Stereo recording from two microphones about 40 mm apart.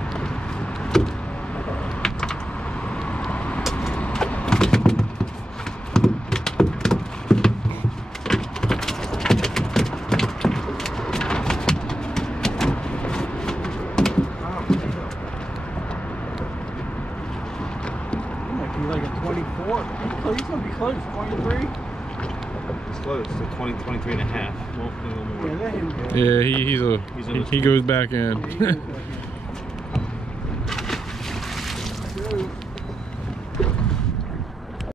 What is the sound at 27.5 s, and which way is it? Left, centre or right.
Speech, left.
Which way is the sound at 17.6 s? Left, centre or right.
Left.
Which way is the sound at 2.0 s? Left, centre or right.
Centre.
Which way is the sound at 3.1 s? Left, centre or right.
Left.